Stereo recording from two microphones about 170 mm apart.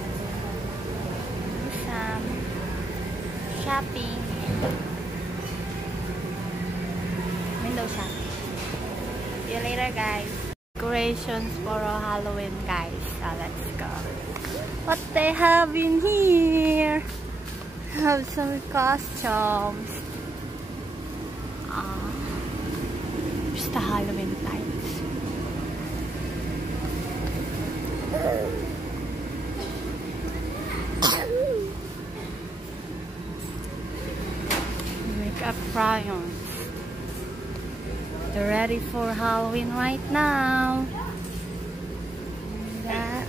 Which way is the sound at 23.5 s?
Centre (ahead or behind).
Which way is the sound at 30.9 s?
25° right (ahead or behind).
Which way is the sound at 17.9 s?
15° right (ahead or behind).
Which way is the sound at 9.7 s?
5° right (ahead or behind).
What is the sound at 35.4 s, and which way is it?
Vehicle, 5° right (ahead or behind).